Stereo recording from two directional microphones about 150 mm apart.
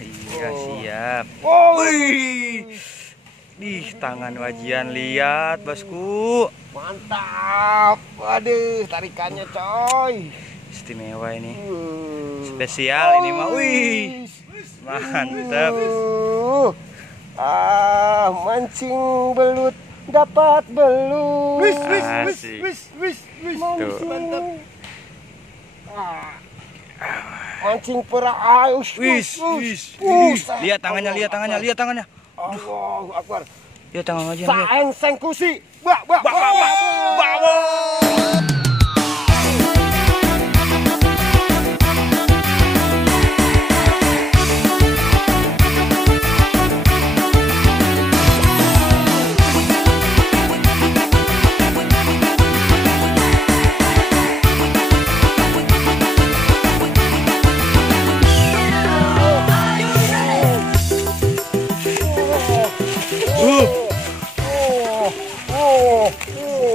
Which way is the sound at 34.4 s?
40° right (ahead or behind).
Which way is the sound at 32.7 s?
25° right (ahead or behind).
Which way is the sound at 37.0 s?
10° right (ahead or behind).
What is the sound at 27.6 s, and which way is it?
Speech, 40° right (ahead or behind).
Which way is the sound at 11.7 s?
35° right (ahead or behind).